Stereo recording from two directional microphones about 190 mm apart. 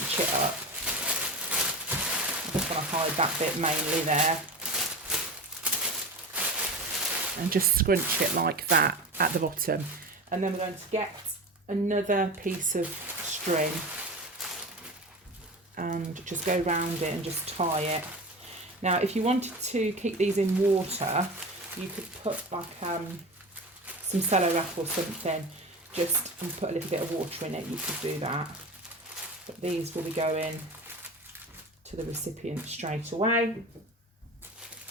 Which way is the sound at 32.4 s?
35° right (ahead or behind).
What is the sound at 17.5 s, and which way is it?
Speech, 35° right (ahead or behind).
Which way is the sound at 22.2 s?
30° right (ahead or behind).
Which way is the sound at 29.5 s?
35° right (ahead or behind).